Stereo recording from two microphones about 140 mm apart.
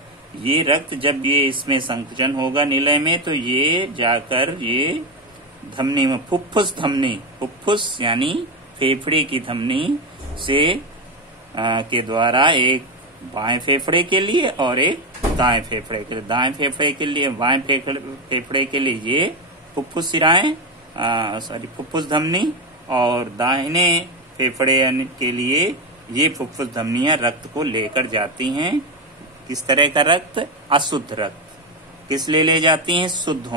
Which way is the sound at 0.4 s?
40° right (ahead or behind).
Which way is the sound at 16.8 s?
35° right (ahead or behind).